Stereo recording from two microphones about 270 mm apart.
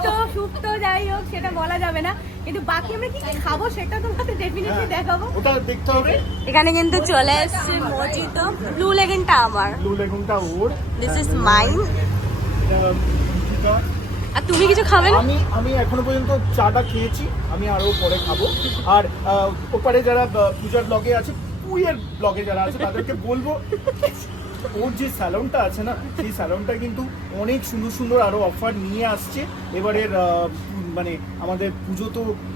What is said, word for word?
সুপ্ত যাই হোক সেটা বলা যাবে না, কিন্তু বাকি আমরা কি কি খাবো সেটা তোমাকে ডেফিনেটলি দেখাবো, ওটা দেখতে হবে। এখানে কিন্তু চলে এসেছে মজিতো। ব্লু লেগুনটা আমার, blue লেগুনটা or, this is mine. আর তুমি কিছু খাবে না? আমি আমি এখনো পর্যন্ত চাটা খেয়েছি, আমি আরো পরে খাবো। আর ওপারে যারা পূজার ব্লগে আছে, পুয়ের ব্লগে যারা আছে তাদেরকে বলবো ওর যে স্যালনটা আছে না, সেই স্যালনটা কিন্তু অনেক সুন্দর সুন্দর আরো অফার নিয়ে আসছে এবারের, মানে আমাদের পুজো তো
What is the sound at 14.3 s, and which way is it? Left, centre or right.
A woman's voice, centre.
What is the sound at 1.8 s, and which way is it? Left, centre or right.
A woman's voice, centre.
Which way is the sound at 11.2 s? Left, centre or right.
Centre.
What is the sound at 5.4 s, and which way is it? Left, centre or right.
A woman's voice, centre.